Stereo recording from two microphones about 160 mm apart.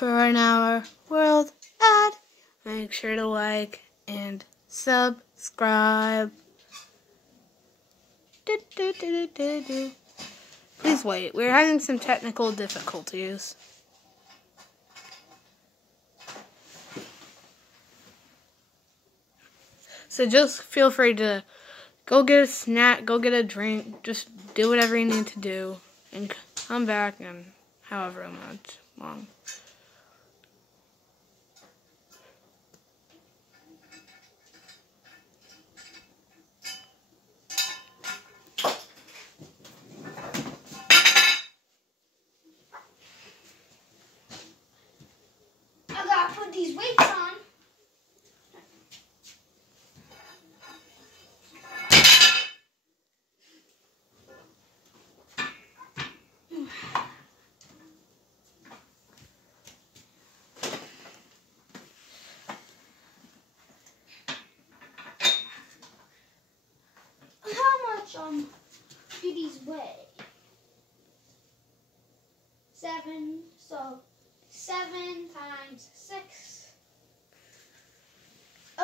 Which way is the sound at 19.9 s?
15° left (ahead or behind).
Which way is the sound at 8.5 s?
10° left (ahead or behind).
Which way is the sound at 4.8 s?
20° left (ahead or behind).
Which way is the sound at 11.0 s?
15° left (ahead or behind).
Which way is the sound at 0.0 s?
25° left (ahead or behind).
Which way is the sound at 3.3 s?
15° left (ahead or behind).